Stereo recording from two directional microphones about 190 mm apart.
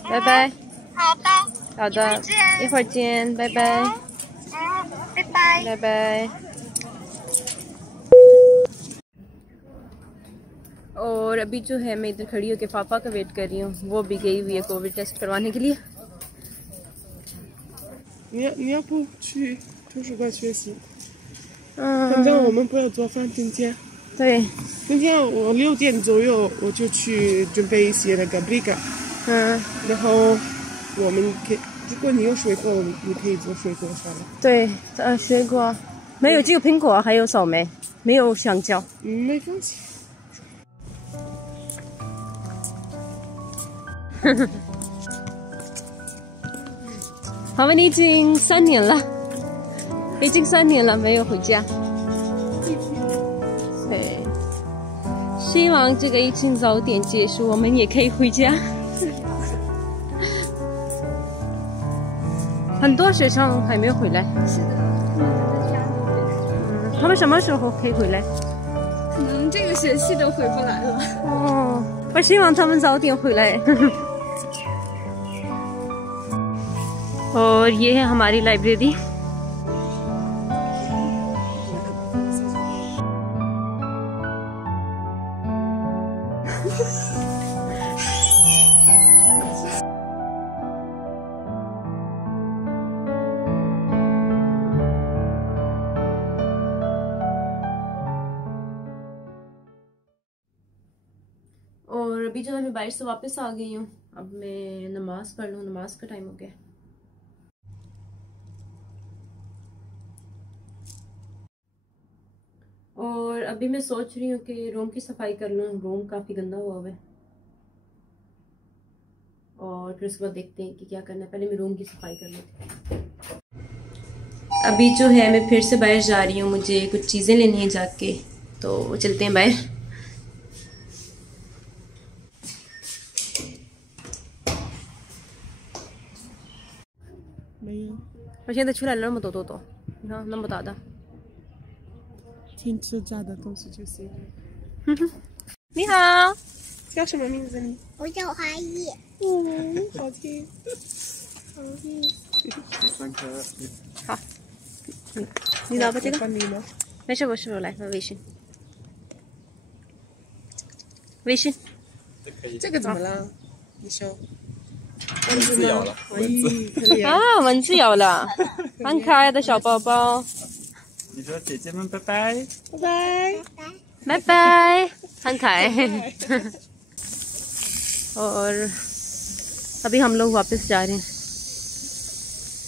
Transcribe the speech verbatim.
拜拜。好的。好的，一会儿见，拜拜。嗯，拜拜。拜拜。और अभी जो है मैं इधर खड़ी होकर पापा का वेट कर रही हूँ, वो भी गई हुई है कोविड टेस्ट करवाने के लिए। 你要你要不去图书馆学习？嗯。反正我们不要做饭，今天。对。今天我六点左右我就去准备一些那个 briga。嗯。然后我们可以，如果你有水果，你可以做水果沙拉。对，呃，水果没有，只有苹果还有草莓，没有香蕉。嗯，没关系。我们已经三年了，已经三年了没有回家。对，希望这个疫情早点结束，我们也可以回家。很多学生还没有回来。是的，他们还在家里面。他们什么时候可以回来？可能这个学期都回不来了。哦，我希望他们早点回来。और ये है हमारी लाइब्रेरी। और अभी जो है मैं बाहर से वापस आ गई हूँ, अब मैं नमाज पढ़ लूँ, नमाज का टाइम हो गया। और अभी मैं सोच रही हूँ कि रूम की सफाई कर लूँ, रूम काफ़ी गंदा हुआ हुआ है। और फिर उसके बाद देखते हैं कि क्या करना है, पहले मैं रूम की सफाई कर लेती हूँ। अभी जो है मैं फिर से बाहर जा रही हूँ, मुझे कुछ चीज़ें लेनी है जाके, तो चलते हैं बाहर।我现在出来了那么多多多，你看那么大的。听吃炸的东西就行了。你好，叫什么名字你？我叫华裔。嗯，好听。好听。三颗。好。嗯，你拿吧这个。帮你吗？没事，我是我来发微信。微信。这个怎么了？你说。蚊子咬了，蚊子啊，蚊子咬了，很可爱的小宝宝。你说姐姐们拜拜，拜拜，拜拜，很可爱。और अभी हम लोग वापस जा रहे हैं।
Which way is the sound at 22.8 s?
40° right (ahead or behind).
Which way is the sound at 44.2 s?
5° left (ahead or behind).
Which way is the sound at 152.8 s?
15° left (ahead or behind).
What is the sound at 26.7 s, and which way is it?
Speech, 45° right (ahead or behind).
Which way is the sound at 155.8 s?
Centre (ahead or behind).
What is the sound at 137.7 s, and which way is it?
A woman's voice, 35° right (ahead or behind).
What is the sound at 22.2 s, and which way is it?
Speech, 40° right (ahead or behind).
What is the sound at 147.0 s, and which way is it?
A woman's voice, 55° left (ahead or behind).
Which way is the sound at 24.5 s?
45° right (ahead or behind).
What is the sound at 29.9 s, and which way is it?
Speech, 40° right (ahead or behind).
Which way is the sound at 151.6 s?
45° left (ahead or behind).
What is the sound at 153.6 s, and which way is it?
Speech, centre (ahead or behind).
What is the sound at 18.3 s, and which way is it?
Speech, 45° right (ahead or behind).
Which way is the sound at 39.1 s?
45° right (ahead or behind).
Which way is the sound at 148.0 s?
5° left (ahead or behind).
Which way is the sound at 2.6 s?
Centre (ahead or behind).